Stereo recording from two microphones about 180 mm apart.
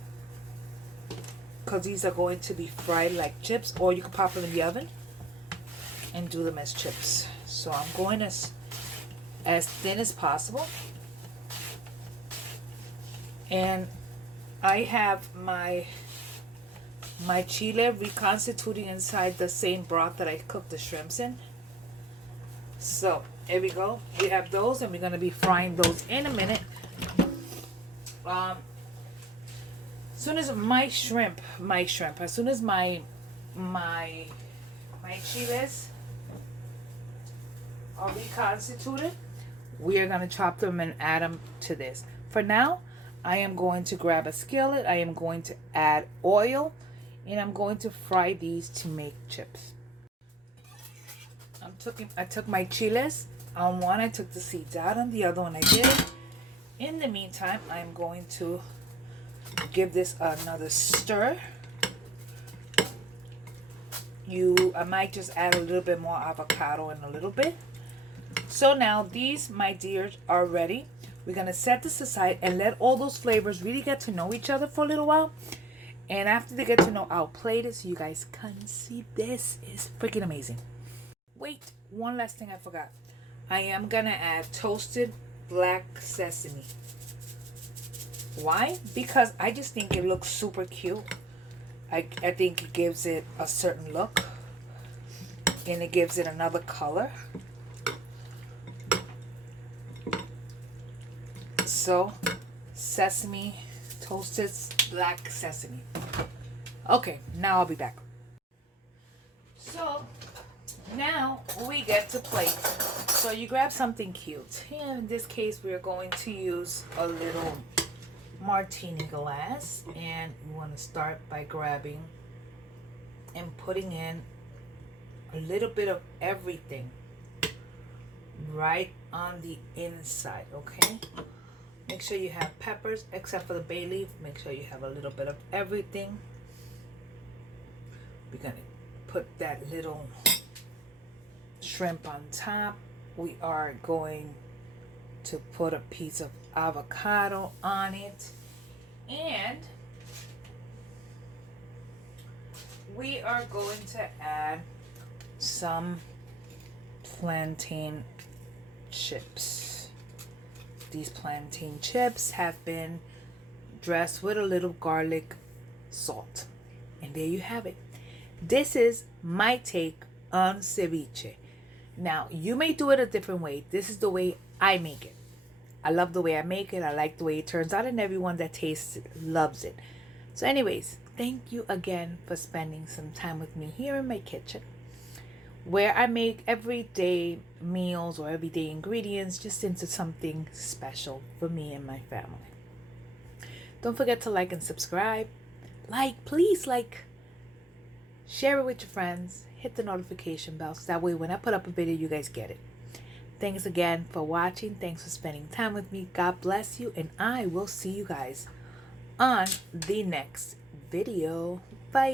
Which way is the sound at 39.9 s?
20° right (ahead or behind).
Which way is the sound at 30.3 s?
20° right (ahead or behind).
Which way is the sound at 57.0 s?
40° right (ahead or behind).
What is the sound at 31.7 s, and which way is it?
A woman's voice, 45° right (ahead or behind).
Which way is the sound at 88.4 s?
35° right (ahead or behind).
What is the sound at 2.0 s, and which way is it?
Speech, 35° right (ahead or behind).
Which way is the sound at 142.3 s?
15° right (ahead or behind).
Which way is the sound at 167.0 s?
Centre (ahead or behind).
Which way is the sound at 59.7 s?
40° right (ahead or behind).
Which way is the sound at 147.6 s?
5° right (ahead or behind).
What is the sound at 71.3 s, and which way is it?
Speech, 40° right (ahead or behind).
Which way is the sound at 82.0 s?
20° right (ahead or behind).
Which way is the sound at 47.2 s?
25° right (ahead or behind).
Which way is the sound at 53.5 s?
35° right (ahead or behind).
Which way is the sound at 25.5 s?
15° right (ahead or behind).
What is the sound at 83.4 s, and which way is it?
Speech, 30° right (ahead or behind).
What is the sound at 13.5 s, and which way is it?
Speech, 30° right (ahead or behind).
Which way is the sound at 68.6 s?
40° right (ahead or behind).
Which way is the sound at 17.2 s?
30° right (ahead or behind).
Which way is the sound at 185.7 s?
Centre (ahead or behind).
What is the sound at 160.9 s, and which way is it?
Speech, 30° right (ahead or behind).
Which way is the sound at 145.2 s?
30° right (ahead or behind).